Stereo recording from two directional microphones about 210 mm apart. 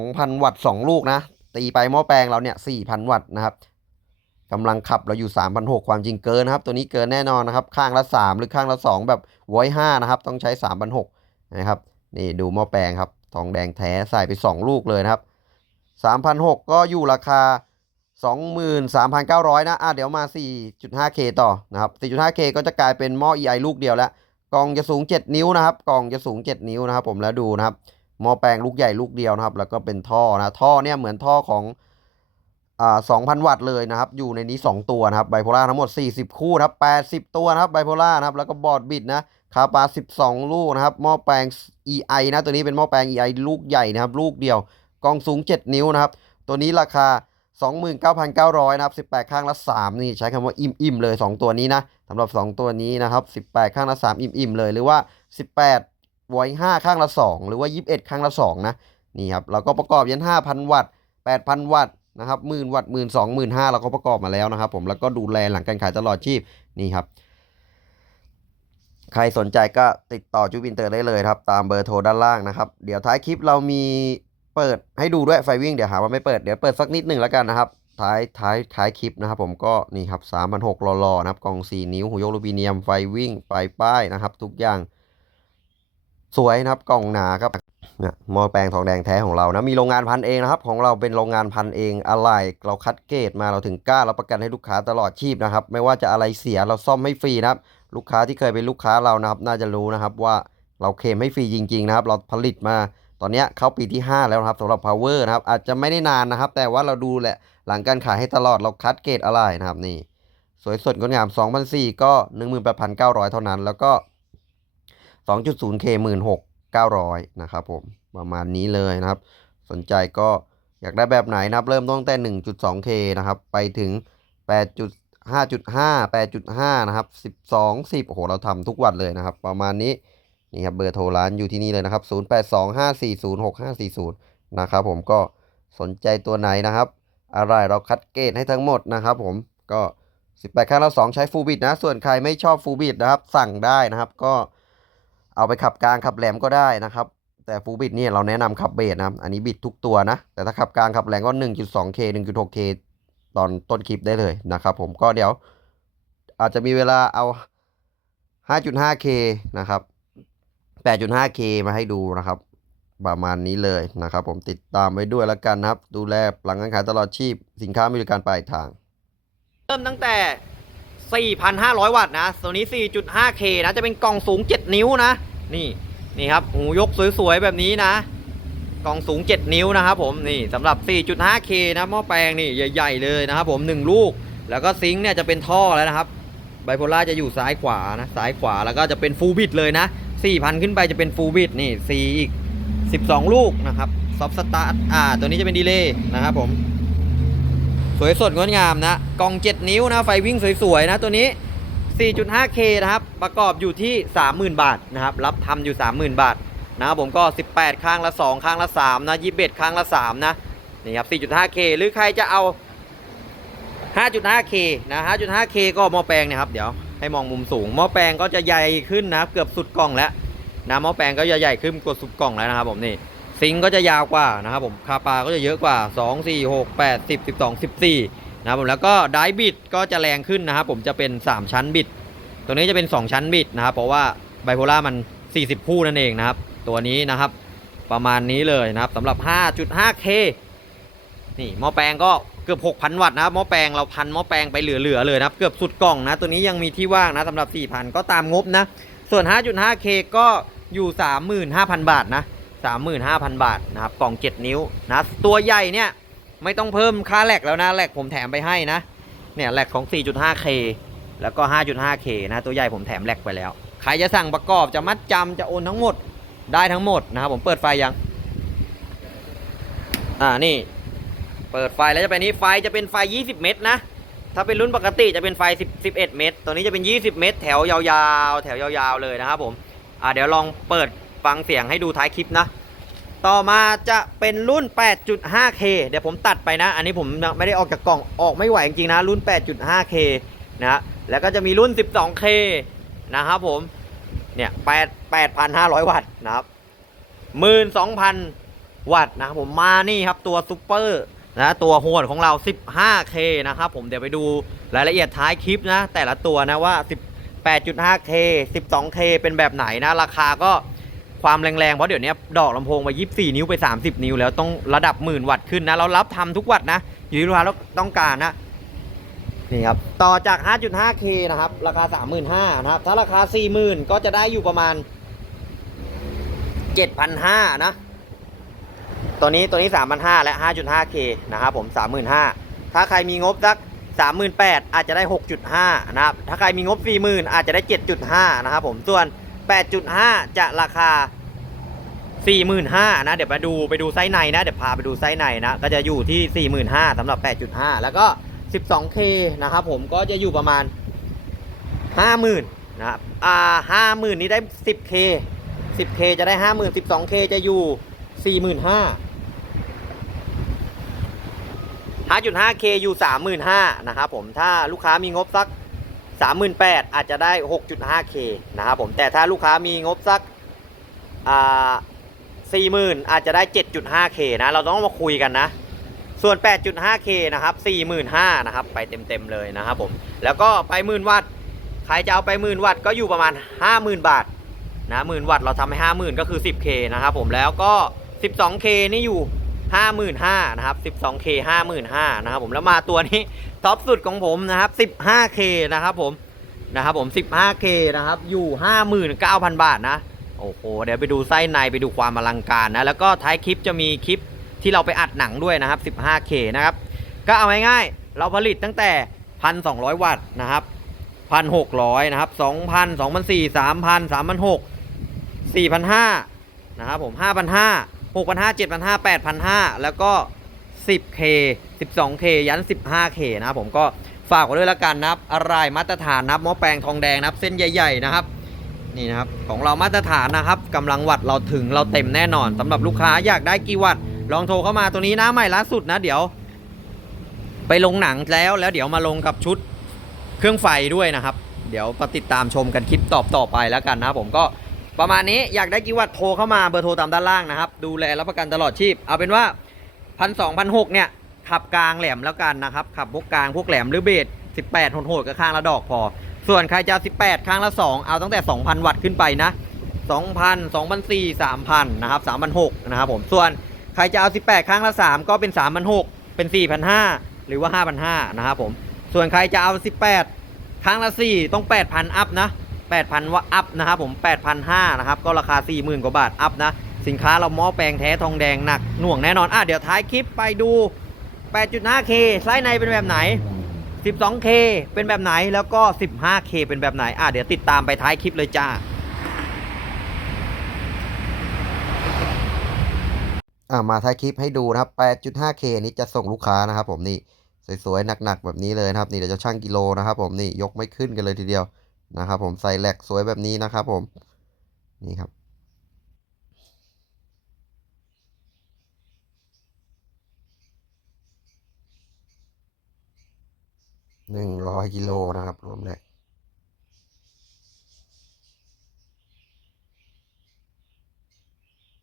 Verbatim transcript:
สองพัน วัตต์สองลูกนะตีไปหม้อแปลงเราเนี่ย สี่พัน วัตต์นะครับกำลังขับเราอยู่ สามพันหกร้อย ความจริงเกินนะครับตัวนี้เกินแน่นอนนะครับข้างละสามหรือข้างละสองแบบไว้ห้านะครับต้องใช้ สามพันหกร้อย นะครับนี่ดูหม้อแปลงครับทองแดงแท้ใส่ไปสองลูกเลยนะครับ สามพันหกร้อย ก็อยู่ราคา สองหมื่นสามพันเก้าร้อย นะอ่ะเดี๋ยวมา สี่จุดห้าเค ต่อนะครับ สี่จุดห้าเค ก็จะกลายเป็นหม้อ อี ไอ ลูกเดียวแล้วกล่องจะสูงเจ็ดนิ้วนะครับกล่องจะสูงเจ็ดนิ้วนะครับผมแล้วดูนะครับหม้อแปลงลูกใหญ่ลูกเดียวนะครับแล้วก็เป็นท่อนะท่อเนี่ยเหมือนท่อของอ่า สองพัน วัตต์เลยนะครับอยู่ในนี้สองตัวนะครับไบโพล่าทั้งหมดสี่สิบคู่ครับแปดสิบตัวนะครับไบโพล่านะครับแล้วก็บอร์ดบิดนะคาปาสิบสองลูกนะครับหม้อแปลง อี ไอ นะตัวนี้เป็นหม้อแปลง อี ไอ ลูกใหญ่นะครับลูกเดียวกล่องสูงเจ็ดนิ้วนะครับตัวนี้ราคา สองหมื่นเก้าพันเก้าร้อย นะครับสิบแปดข้างละสามนี่ใช้คำว่าอิ่มๆเลยสองตัวนี้นะสำหรับสองตัวนี้นะครับสิบแปดข้างละสามอิ่มๆเลยหรือว่าสิบแปดไว้ห้าข้างละสองหรือว่ายี่สิบเอ็ดข้างละสองนะนี่ครับเราก็ประกอบยัน ห้าพัน วัตต์ แปดพัน วัตต์นะครับหมื่นวัตต์หมื่นสองหมื่นห้าเราก็ประกอบมาแล้วนะครับผมแล้วก็ดูแลหลังการขายตลอดชีพนี่ครับใครสนใจก็ติดต่อจุ๊บอินเตอร์ได้เลยครับตามเบอร์โทรด้านล่างนะครับเดี๋ยวท้ายคลิปเรามีเปิดให้ดูด้วยไฟวิ่งเดี๋ยวหาว่าไม่เปิดเดี๋ยวเปิดสักนิดหนึ่งแล้วกันนะครับท้ายท้ายท้ายคลิปนะครับผมก็นี่ครับ สามพันหกร้อย รอๆนะครับกล่องสี่นิ้วหูยกอลูมิเนียมไฟวิ่งไฟป้ายนะครับทุกอย่างสวยนะครับกล่องหนาครับเนี่ยหม้อแปลงทองแดงแท้ของเรานะมีโรงงานพันเองนะครับของเราเป็นโรงงานพันเองอะไรเราคัดเกรดมาเราถึงกล้ารับประกันให้ลูกค้าตลอดชีพนะครับไม่ว่าจะอะไรเสียเราซ่อมให้ฟรีนะครับลูกค้าที่เคยเป็นลูกค้าเรานะครับน่าจะรู้นะครับว่าเราเคลมให้ฟรีจริงๆนะครับเราผลิตมาตอนนี้เข้าปีที่ห้าแล้วนะครับสำหรับ Power นะครับอาจจะไม่ได้นานนะครับแต่ว่าเราดูแหละหลังการขายให้ตลอดเราคัดเกรดอะไรนะครับนี่สวยสดงดงาม สองพันสี่ร้อย ก็ หนึ่งหมื่นแปดพันเก้าร้อย เท่านั้นแล้วก็ สองจุดศูนย์เค หนึ่งหมื่นหกพันเก้าร้อย นะครับผมประมาณนี้เลยนะครับสนใจก็อยากได้แบบไหนนะครับเริ่มต้นแต่ หนึ่งจุดสองเค นะครับไปถึง แปดจุดห้าจุดห้า แปดจุดห้า นะครับสิบสอง สิบโอ้โหเราทำทุกวันเลยนะครับประมาณนี้นี่ครับเบอร์โทรร้านอยู่ที่นี่เลยนะครับศูนย์ แปด สอง ห้า สี่ ศูนย์ หก ห้า สี่ ศูนย์นะครับผมก็สนใจตัวไหนนะครับอะไรเราคัดเกรดให้ทั้งหมดนะครับผมก็สิบแปดข้างละสองใช้ฟูลบิดนะส่วนใครไม่ชอบฟูลบิดนะครับสั่งได้นะครับก็เอาไปขับกลางขับแหลมก็ได้นะครับแต่ฟูลบิดนี่เราแนะนำขับเบสนะครับอันนี้บิดทุกตัวนะแต่ถ้าขับกลางขับแหลมก็ หนึ่งจุดสองเค หนึ่งจุดหกเค ตอนต้นคลิปได้เลยนะครับผมก็เดี๋ยวอาจจะมีเวลาเอา ห้าจุดห้าเค นะครับ แปดจุดห้าเค มาให้ดูนะครับประมาณนี้เลยนะครับผมติดตามไว้ด้วยแล้วกันนะครับดูแลหลังการขายตลอดชีพสินค้าบริการปลายทางเริ่มตั้งแต่ สี่พันห้าร้อย วัตต์นะตัวนี้ สี่จุดห้าเค นะจะเป็นกล่องสูงเจ็ดนิ้วนะนี่นี่ครับหูยกสวยๆแบบนี้นะกล่องสูงเจ็ดนิ้วนะครับผมนี่สำหรับ สี่จุดห้าเค นะหม้อแปลงนี่ใหญ่ๆเลยนะครับผมหนึ่งลูกแล้วก็ซิงค์เนี่ยจะเป็นท่อแล้วนะครับไบโพล่าจะอยู่ซ้ายขวานะซ้ายขวาแล้วก็จะเป็นฟูลบิดเลยนะ สี่พัน ขึ้นไปจะเป็นฟูลบิดนี่ซีอีกสิบสองลูกนะครับซอฟต์สตาร์ทอ่าตัวนี้จะเป็นดีเลย์นะครับผมสวยสดงดงามนะกล่องเจ็ดนิ้วนะไฟวิ่งสวยๆนะตัวนี้ สี่จุดห้าเค นะครับประกอบอยู่ที่ สามหมื่น บาทนะครับรับทำอยู่ สามหมื่น บาทนะครับผมก็สิบแปดข้างละสองข้างละสามนะยี่สิบเอ็ดข้างละสามนะนี่ครับ สี่จุดห้าเค หรือใครจะเอา ห้าจุดห้าเค นะ ห้าจุดห้าเค ก็หม้อแปลงเนี่ยครับเดี๋ยวให้มองมุมสูงหม้อแปลงก็จะใหญ่ขึ้นนะเกือบสุดกล่องแล้วนะหม้อแปลงก็จะใหญ่ขึ้นกว่าสุดกล่องแล้วนะครับผมนี่ซิงก็จะยาวกว่านะครับผมคาปาก็จะเยอะกว่าสอง สี่ หก แปด สิบ สิบสอง สิบสี่นะครับผมแล้วก็ไดร์บิดก็จะแรงขึ้นนะครับผมจะเป็นสามชั้นบิดตัวนี้จะเป็นสองชั้นบิดนะครับเพราะว่าไบโพล่ามันสี่สิบคู่นั่นเองนะครับตัวนี้นะครับประมาณนี้เลยนะครับสำหรับ ห้าจุดห้าเค นี่หม้อแปลงก็เกือบ หกพัน วัตต์นะครับหม้อแปลงเราพันหม้อแปลงไปเหลือๆเลยนะครับเกือบสุดกล่องนะตัวนี้ยังมีที่ว่างนะสำหรับ สี่พัน ก็ตามงบนะส่วน ห้าจุดห้าเค ก็อยู่ สามหมื่นห้าพัน บาทนะ สามหมื่นห้าพัน บาทนะครับกล่องเจ็ดนิ้วนะตัวใหญ่เนี่ยไม่ต้องเพิ่มค่าแหลกแล้วนะแหลกผมแถมไปให้นะเนี่ยแหลกของ สี่จุดห้าเค แล้วก็ ห้าจุดห้าเค นะตัวใหญ่ผมแถมแหลกไปแล้วใครจะสั่งประกอบจะมัดจำจะโอนทั้งหมดได้ทั้งหมดนะครับผมเปิดไฟยังอ่านี่เปิดไฟแล้วจะเป็นนี้ไฟจะเป็นไฟยี่สิบเมตรนะถ้าเป็นรุ่นปกติจะเป็นไฟสิบ สิบเอ็ดเมตรตัวนี้จะเป็นยี่สิบเมตรแถวยาวๆแถวยาวๆเลยนะครับผม อ่ะเดี๋ยวลองเปิดฟังเสียงให้ดูท้ายคลิปนะต่อมาจะเป็นรุ่น แปดจุดห้าเค เดี๋ยวผมตัดไปนะอันนี้ผมไม่ได้ออกจากกล่องออกไม่ไหวจริงๆนะรุ่น แปดจุดห้าเค นะแล้วก็จะมีรุ่น สิบสองเค นะครับผมเนี่ยแปดพันห้าร้อยวัตต์นะครับ หนึ่งหมื่นสองพัน วัตต์นะครับผมมานี่ครับตัวซุปเปอร์นะตัวโหดของเรา สิบห้าเค นะครับผมเดี๋ยวไปดูรายละเอียดท้ายคลิปนะแต่ละตัวนะว่า แปดจุดห้าเค สิบสองเค เป็นแบบไหนนะราคาก็ความแรงๆเพราะเดี๋ยวนี้ดอกลำโพงมายี่สิบสี่นิ้วไปสามสิบนิ้วแล้วต้องระดับหมื่นวัตต์ขึ้นนะเรารับทำทุกวัตต์นะอยู่ที่ลูกค้าเราต้องการนะนี่ครับต่อจาก ห้าจุดห้าเค นะครับราคา สามหมื่นห้าพัน นะครับถ้าราคา สี่หมื่น ก็จะได้อยู่ประมาณ เจ็ดพันห้าร้อย นะตัวนี้ตัวนี้ สามพันห้าร้อย และ ห้าจุดห้าเค นะครับผม สามหมื่นห้าพัน ถ้าใครมีงบสัก สามหมื่นแปดพัน อาจจะได้ หกจุดห้า นะครับถ้าใครมีงบ สี่หมื่น อาจจะได้ เจ็ดจุดห้า นะครับผมส่วน แปดจุดห้า จะราคา สี่หมื่นห้าพัน นะเดี๋ยวไปดูไปดูไส้ในนะเดี๋ยวพาไปดูไส้ในนะก็จะอยู่ที่ สี่หมื่นห้าพัน สำหรับ แปดจุดห้า แล้วก็ สิบสองเค นะครับผมก็จะอยู่ประมาณ ห้าหมื่น นะครับอ่า ห้าหมื่น นี้ได้ สิบเค สิบเค จะได้ ห้าหมื่น สิบสองเค จะอยู่ สี่หมื่นห้าพัน ห้าจุดห้าเค อยู่ สามหมื่นห้าพัน นะครับผมถ้าลูกค้ามีงบสัก สามหมื่นแปดพัน อาจจะได้ หกจุดห้าเค นะครับผมแต่ถ้าลูกค้ามีงบสักอ่า สี่หมื่น อาจจะได้ เจ็ดจุดห้าเค นะเราต้องมาคุยกันนะส่วน แปดจุดห้าเค นะครับ สี่หมื่นห้าพัน นะครับไปเต็มๆเลยนะครับผมแล้วก็ไปหมื่นวัตต์ใครจะเอาไปหมื่นวัตต์ก็อยู่ประมาณ ห้าหมื่น บาทนะหมื่นวัตต์เราทำให้ ห้าหมื่น ก็คือ สิบเค นะครับผมแล้วก็ สิบสองเค นี่อยู่ ห้าหมื่นห้าพัน นะครับ สิบสองเค ห้าหมื่นห้าพัน นะครับผมแล้วมาตัวนี้ท็อปสุดของผมนะครับ สิบห้าเค นะครับผมนะครับผม สิบห้าเค นะครับอยู่ ห้าหมื่นเก้าพัน บาทนะโอ้โหเดี๋ยวไปดูไส้ในไปดูความอลังการนะแล้วก็ท้ายคลิปจะมีคลิปที่เราไปอัดหนังด้วยนะครับ สิบห้าเค นะครับก็เอาง่ายๆเราผลิตตั้งแต่ หนึ่งพันสองร้อย วัตต์นะครับ หนึ่งพันหกร้อย นะครับ สองพัน สองพันสี่ร้อย สามพัน สามพันหกร้อย สี่พันห้าร้อย นะครับผม ห้าพันห้าร้อย หกพันห้าร้อย เจ็ดพันห้าร้อย แปดพันห้าร้อย แล้วก็ สิบเค สิบสองเค ยัน สิบห้าเค นะครับผมก็ฝากไว้ด้วยละกันนะครับอะไรมาตรฐานนะครับหม้อแปลงทองแดงนะครับเส้นใหญ่ๆนะครับนี่นะครับของเรามาตรฐานนะครับกำลังวัตต์เราถึงเราเต็มแน่นอนสำหรับลูกค้าอยากได้กี่วัตต์ลองโทรเข้ามาตัวนี้นะใหม่ล่าสุดนะเดี๋ยวไปลงหนังแล้วแล้วเดี๋ยวมาลงกับชุดเครื่องไฟด้วยนะครับเดี๋ยวมาติดตามชมกันคลิปตอบต่อไปแล้วกันนะผมก็ประมาณนี้อยากได้กี่วัตต์โทรเข้ามาเบอร์โทรตามด้านล่างนะครับดูแลรับประกันตลอดชีพเอาเป็นว่า หนึ่งพันสองร้อย หนึ่งพันหกร้อย เนี่ยขับกลางแหลมแล้วกันนะครับขับพวกกลางพวกแหลมหรือเบสสิบแปดโหดๆกับข้างละดอกพอส่วนใครจะสิบแปดข้างละสองเอาตั้งแต่ สองพัน วัตต์ขึ้นไปนะ สองพัน สองพันสี่ร้อย สามพัน นะครับ สามพันหกร้อย นะครับผมส่วนใครจะเอาสิบแปดข้างละสามก็เป็น สามพันหกร้อย เป็น สี่พันห้าร้อย หรือว่า ห้าพันห้าร้อย นะครับผมส่วนใครจะเอาสิบแปดข้างละสี่ต้อง แปดพัน อัพนะ แปดพัน ว่าอัพนะครับผม แปดพันห้าร้อย นะครับก็ราคา สี่หมื่น กว่าบาทอัพนะสินค้าเราหม้อแปลงแท้ทองแดงหนักหน่วงแน่นอนอ่ะเดี๋ยวท้ายคลิปไปดู แปดจุดห้าเค ไส้ในเป็นแบบไหน สิบสองเค เป็นแบบไหนแล้วก็ สิบห้าเค เป็นแบบไหนอ่ะเดี๋ยวติดตามไปท้ายคลิปเลยจ้าอ่ะมาท้ายคลิปให้ดูนะครับ แปดจุดห้าเค นี้จะส่งลูกค้านะครับผมนี่สวยๆหนักๆแบบนี้เลยนะครับนี่เดี๋ยวจะชั่งกิโลนะครับผมนี่ยกไม่ขึ้นกันเลยทีเดียวนะครับผมใส่แหลกสวยแบบนี้นะครับผมนี่ครับหนึ่งร้อยกิโลนะครับรวมแหลก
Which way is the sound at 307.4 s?
5° left (ahead or behind).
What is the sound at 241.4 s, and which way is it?
Speech, centre (ahead or behind).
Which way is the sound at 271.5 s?
5° left (ahead or behind).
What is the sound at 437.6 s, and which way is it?
Speech, 5° left (ahead or behind).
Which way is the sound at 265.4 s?
10° right (ahead or behind).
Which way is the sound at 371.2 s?
15° left (ahead or behind).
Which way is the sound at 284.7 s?
5° left (ahead or behind).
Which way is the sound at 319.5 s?
15° left (ahead or behind).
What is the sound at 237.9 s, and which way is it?
Speech, 5° left (ahead or behind).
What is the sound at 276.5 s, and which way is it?
Speech, 15° left (ahead or behind).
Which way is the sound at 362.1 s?
5° left (ahead or behind).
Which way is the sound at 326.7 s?
15° left (ahead or behind).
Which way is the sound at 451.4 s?
10° left (ahead or behind).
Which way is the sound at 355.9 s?
15° left (ahead or behind).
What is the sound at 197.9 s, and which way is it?
Speech, centre (ahead or behind).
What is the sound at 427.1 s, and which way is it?
Speech, centre (ahead or behind).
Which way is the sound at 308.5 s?
10° left (ahead or behind).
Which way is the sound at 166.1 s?
5° right (ahead or behind).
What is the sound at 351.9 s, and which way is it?
Speech, 15° left (ahead or behind).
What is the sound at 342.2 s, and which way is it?
Speech, 5° left (ahead or behind).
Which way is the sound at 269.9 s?
10° left (ahead or behind).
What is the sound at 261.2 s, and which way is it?
Speech, 5° left (ahead or behind).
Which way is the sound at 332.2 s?
15° left (ahead or behind).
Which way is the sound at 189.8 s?
5° left (ahead or behind).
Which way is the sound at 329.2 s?
15° left (ahead or behind).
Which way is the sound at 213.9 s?
5° left (ahead or behind).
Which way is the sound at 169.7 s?
5° left (ahead or behind).